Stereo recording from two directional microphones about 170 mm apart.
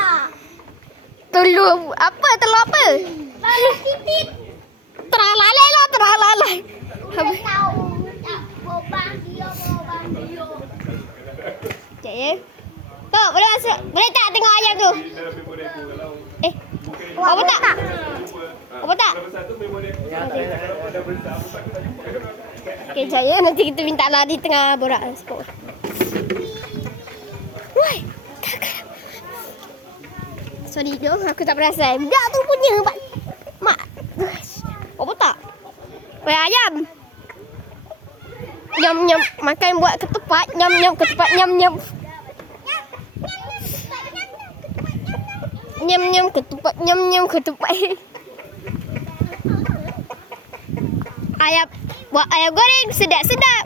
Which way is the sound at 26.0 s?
65° right (ahead or behind).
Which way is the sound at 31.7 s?
35° left (ahead or behind).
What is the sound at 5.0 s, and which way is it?
A child's voice, 35° left (ahead or behind).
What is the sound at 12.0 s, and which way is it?
A child's voice, 40° left (ahead or behind).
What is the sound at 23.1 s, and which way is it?
A woman's voice, 20° left (ahead or behind).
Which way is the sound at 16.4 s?
45° left (ahead or behind).